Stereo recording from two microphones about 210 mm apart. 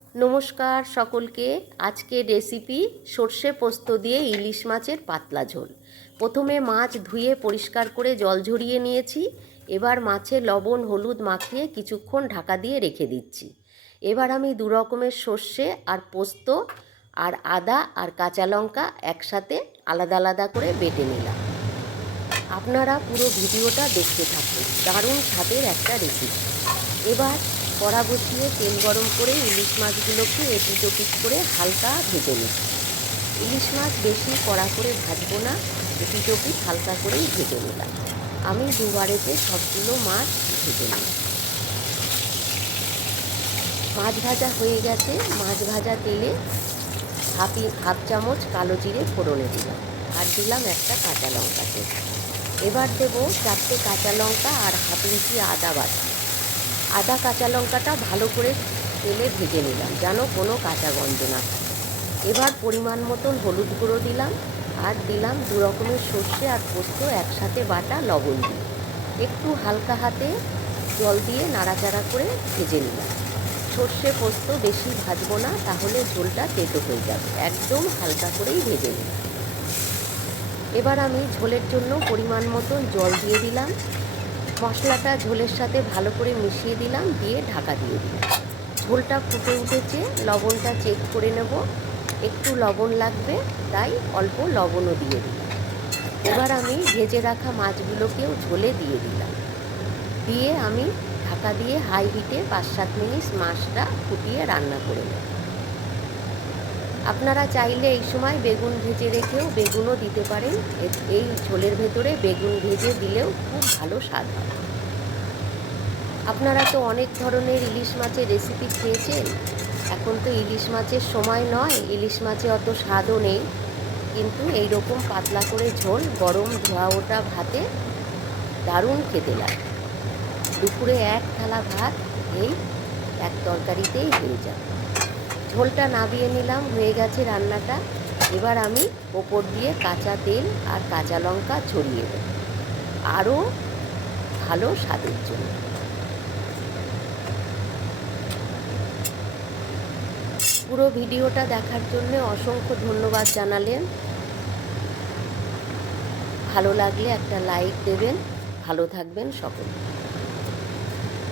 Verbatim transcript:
নমস্কার সকলকে। আজকে রেসিপি সর্ষে পোস্ত দিয়ে ইলিশ মাছের পাতলা ঝোল। প্রথমে মাছ ধুয়ে পরিষ্কার করে জল ঝরিয়ে নিয়েছি। এবার মাছে লবণ হলুদ মাখিয়ে কিছুক্ষণ ঢাকা দিয়ে রেখে দিচ্ছি। এবার আমি দু রকমের সর্ষে আর পোস্ত আর আদা আর কাঁচা লঙ্কা একসাথে আলাদা আলাদা করে বেটে নিলাম। আপনারা পুরো ভিডিওটা দেখতে থাকুন, দারুণ স্বাদের একটা রেসিপি। এবার কড়া বসিয়ে তেল গরম করে ইলিশ মাছগুলোকে এপিট ওপিট করে হালকা ভেজে নিচ্ছি। ইলিশ মাছ বেশি কড়া করে ভাজবো না, এপিট ওপিট হালকা করেই ভেজে নিলাম। আমি দুবারেতে সবগুলো মাছ ভেজে নিই। মাছ ভাজা হয়ে গেছে। মাছ ভাজা তেলে হাফ হাফ চামচ কালো জিরে ফোড়নে দিলাম আর দিলাম একটা কাঁচা লঙ্কাতে। এবার দেবো চারটে কাঁচা লঙ্কা আর হাফ ইঞ্চি আদা বাটা। আদা কাঁচা লঙ্কাটা ভালো করে তেলে ভেজে নিলাম যেন কোনো কাঁচা গন্ধ না থাকে। এবার পরিমাণ মতন হলুদ গুঁড়ো দিলাম আর দিলাম দু রকমের সর্ষে আর পোস্ত একসাথে বাটা লবণ দিয়ে একটু হালকা হাতে জল দিয়ে নাড়াচাড়া করে ভেজে নিলাম। সর্ষে পোস্ত বেশি ভাজবো না, তাহলে ঝোলটা তেতো হয়ে যাবে। একদম হালকা করেই ভেজে নিলাম। এবার আমি ঝোলের জন্য পরিমাণ মতন জল দিয়ে দিলাম। মশলাটা ঝোলের সাথে ভালো করে মিশিয়ে দিলাম, দিয়ে ঢাকা দিয়ে দিলাম। ঝোলটা ফুটে উঠেছে, লবণটা চেক করে নেব। একটু লবণ লাগবে, তাই অল্প লবণও দিয়ে দিলাম। এবার আমি ভেজে রাখা মাছগুলোকেও ঝোলে দিয়ে দিলাম। দিয়ে আমি ঢাকা দিয়ে হাই হিটে পাঁচ সাত মিনিট মাছটা ফুটিয়ে রান্না করে নেব। আপনারা চাইলে এই সময় বেগুন ভেজে রেখেও বেগুনও দিতে পারেন। এই ঝোলের ভেতরে বেগুন ভেজে দিলেও খুব ভালো স্বাদ হয়। আপনারা তো অনেক ধরনের ইলিশ মাছের রেসিপি খেয়েছেন। এখন তো ইলিশ মাছের সময় নয়, ইলিশ মাছে অত স্বাদও নেই, কিন্তু এই রকম পাতলা করে ঝোল গরম ধোয়া ওটা ভাতে দারুণ খেতে লাগে। দুপুরে এক থালা ভাত এই এক তরকারিতেই হয়ে যায়। ঝোলটা নাবিয়ে নিলাম, হয়ে গেছে রান্নাটা। এবার আমি ওপর দিয়ে কাঁচা তেল আর কাঁচা লঙ্কা ছড়িয়ে দেব আরও ভালো স্বাদের জন্য। পুরো ভিডিওটা দেখার জন্য অসংখ্য ধন্যবাদ জানালেন। ভালো লাগলে একটা লাইক দেবেন। ভালো থাকবেন সকলে।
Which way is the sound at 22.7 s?
15° right (ahead or behind).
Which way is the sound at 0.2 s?
15° right (ahead or behind).